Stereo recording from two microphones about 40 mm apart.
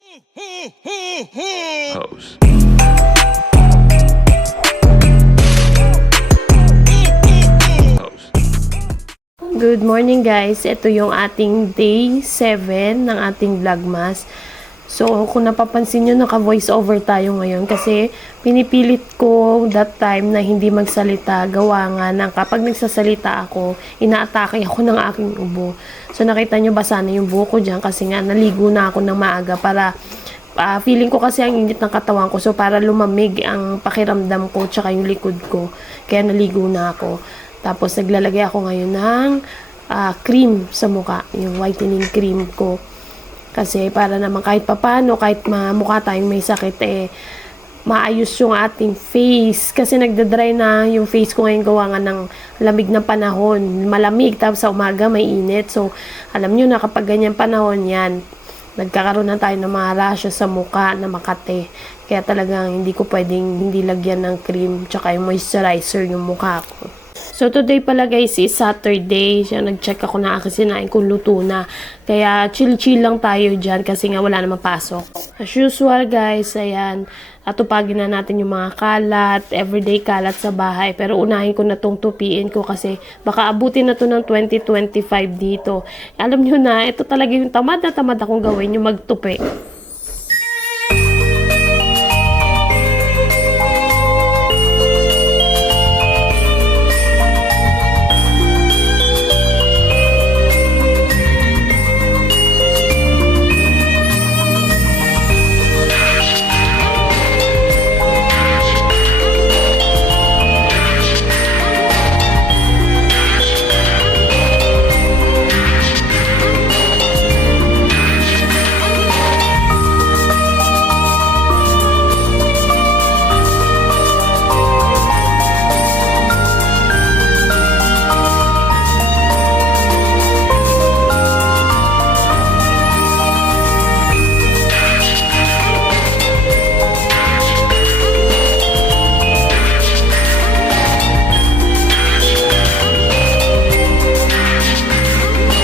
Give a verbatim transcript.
Pose. Good morning guys, ito yung ating day seven ng ating vlogmas. So kung napapansin nyo, naka voice over tayo ngayon kasi pinipilit ko that time na hindi magsalita, gawa nga ng kapag nagsasalita ako, inaatake ako ng aking ubo. So nakita nyo ba sana yung buhok ko dyan kasi nga naligo na ako ng maaga para uh, feeling ko kasi ang init ng katawan ko, so para lumamig ang pakiramdam ko tsaka yung likod ko, kaya naligo na ako. Tapos naglalagay ako ngayon ng uh, cream sa mukha, yung whitening cream ko. Kasi para naman kahit papano, kahit mukha tayong may sakit, eh, maayos yung ating face. Kasi nagdadry na yung face ko ngayon gawa nga ng lamig na panahon. Malamig, tapos sa umaga may init. So, alam nyo na kapag ganyan panahon yan, nagkakaroon na tayo ng mga rashes sa mukha na makate. Kaya talagang hindi ko pwedeng hindi lagyan ng cream tsaka yung moisturizer yung mukha ko. So, today pala guys is Saturday. So, nag-check ako na aking sinain kung luto na. Kaya, chill-chill lang tayo dyan kasi nga wala namang pasok. As usual guys, ayan, atupagin na natin yung mga kalat, everyday kalat sa bahay. Pero unahin ko na tong tupiin ko kasi baka abutin na to ng twenty twenty-five dito. Alam nyo na, ito talaga yung tamad na tamad akong gawin, yung magtupi.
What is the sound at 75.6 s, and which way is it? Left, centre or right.
Speech, centre.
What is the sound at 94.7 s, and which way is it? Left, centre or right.
Music, left.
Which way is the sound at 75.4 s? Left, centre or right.
Left.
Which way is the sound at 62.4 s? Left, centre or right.
Centre.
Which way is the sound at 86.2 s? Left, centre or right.
Centre.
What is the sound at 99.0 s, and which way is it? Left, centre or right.
Music, left.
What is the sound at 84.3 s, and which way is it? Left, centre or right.
Speech, centre.